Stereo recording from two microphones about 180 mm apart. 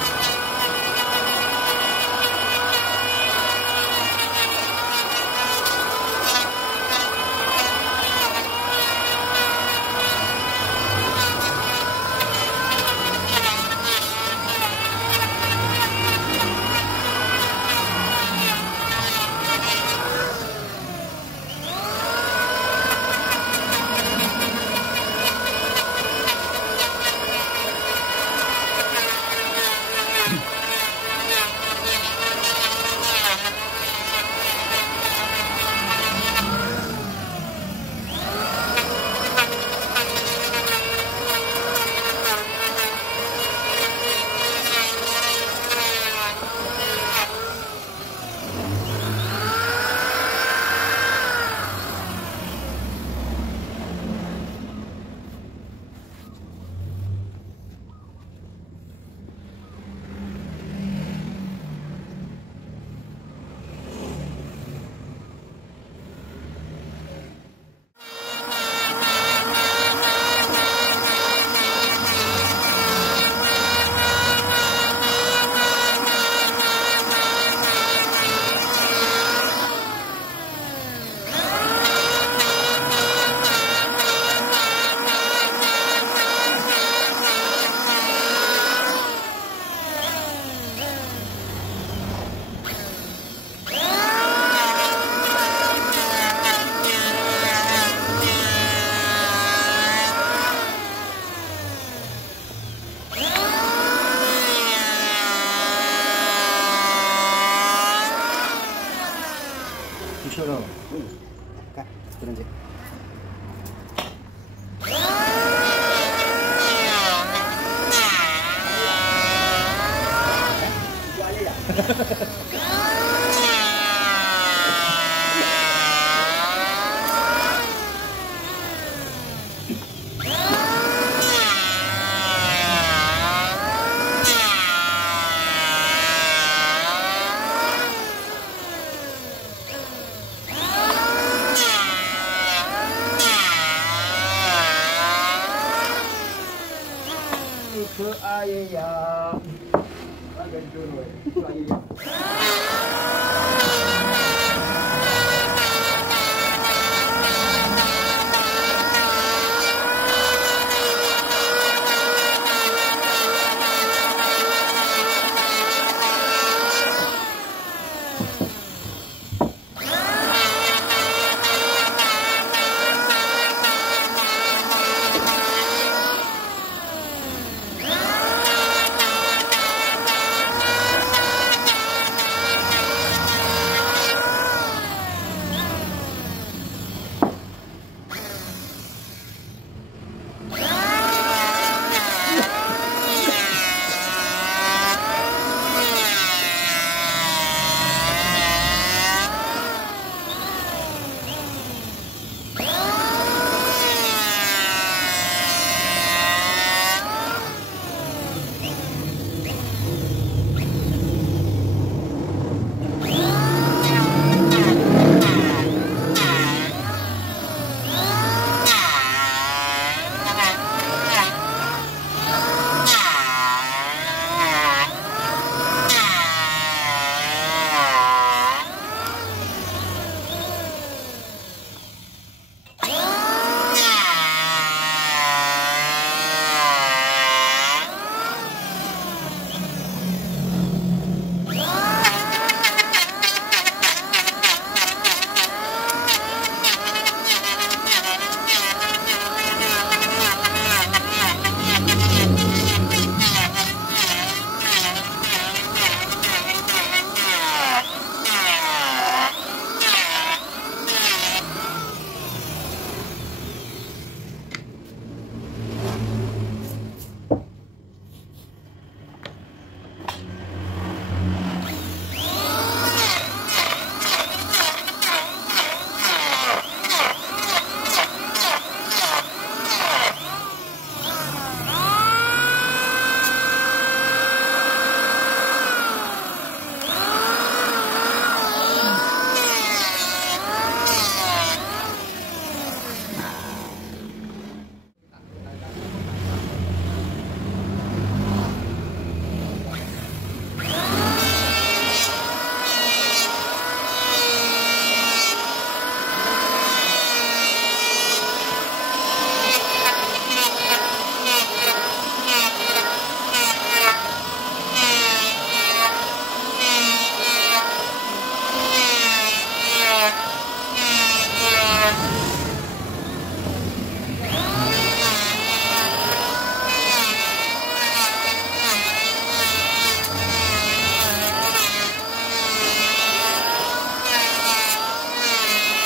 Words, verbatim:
Chorão. Cá, grande. Ke ayah, agak jauh, ke ayah.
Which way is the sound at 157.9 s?
Centre (ahead or behind).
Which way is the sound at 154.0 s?
10° left (ahead or behind).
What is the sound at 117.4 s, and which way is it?
Vehicle, 15° left (ahead or behind).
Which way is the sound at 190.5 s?
20° left (ahead or behind).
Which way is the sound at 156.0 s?
5° left (ahead or behind).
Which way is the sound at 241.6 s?
20° left (ahead or behind).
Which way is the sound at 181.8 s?
Centre (ahead or behind).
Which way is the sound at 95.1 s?
10° left (ahead or behind).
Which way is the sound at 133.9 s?
15° left (ahead or behind).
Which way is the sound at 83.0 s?
Centre (ahead or behind).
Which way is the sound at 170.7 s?
10° left (ahead or behind).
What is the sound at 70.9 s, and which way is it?
Music, 10° left (ahead or behind).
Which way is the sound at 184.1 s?
15° left (ahead or behind).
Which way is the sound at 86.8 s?
Centre (ahead or behind).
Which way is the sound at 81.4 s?
15° left (ahead or behind).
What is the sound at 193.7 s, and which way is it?
Vehicle, centre (ahead or behind).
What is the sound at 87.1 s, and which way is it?
Vehicle, 10° left (ahead or behind).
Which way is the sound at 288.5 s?
30° left (ahead or behind).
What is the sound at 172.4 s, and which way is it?
Vehicle, 10° left (ahead or behind).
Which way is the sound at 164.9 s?
5° right (ahead or behind).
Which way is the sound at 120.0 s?
Centre (ahead or behind).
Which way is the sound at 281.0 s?
15° left (ahead or behind).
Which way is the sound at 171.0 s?
Centre (ahead or behind).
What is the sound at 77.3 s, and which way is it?
Vehicle, 5° left (ahead or behind).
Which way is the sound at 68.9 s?
10° left (ahead or behind).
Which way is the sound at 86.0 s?
10° left (ahead or behind).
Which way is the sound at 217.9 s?
25° left (ahead or behind).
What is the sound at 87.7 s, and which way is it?
Vehicle, 15° left (ahead or behind).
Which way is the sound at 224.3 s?
Centre (ahead or behind).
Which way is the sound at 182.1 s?
10° left (ahead or behind).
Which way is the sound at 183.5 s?
5° right (ahead or behind).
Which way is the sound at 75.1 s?
Centre (ahead or behind).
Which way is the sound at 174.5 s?
15° left (ahead or behind).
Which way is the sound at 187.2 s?
5° right (ahead or behind).